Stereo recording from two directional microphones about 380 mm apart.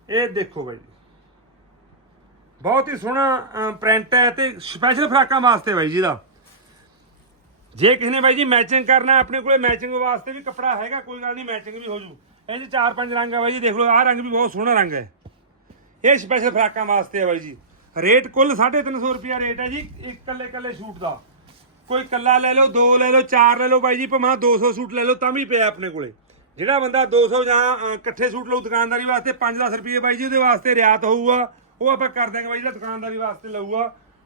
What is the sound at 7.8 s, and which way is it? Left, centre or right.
A man's voice, centre.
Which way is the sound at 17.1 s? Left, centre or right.
Right.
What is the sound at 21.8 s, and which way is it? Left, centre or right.
A man's voice, centre.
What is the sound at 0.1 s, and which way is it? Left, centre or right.
A man's voice, centre.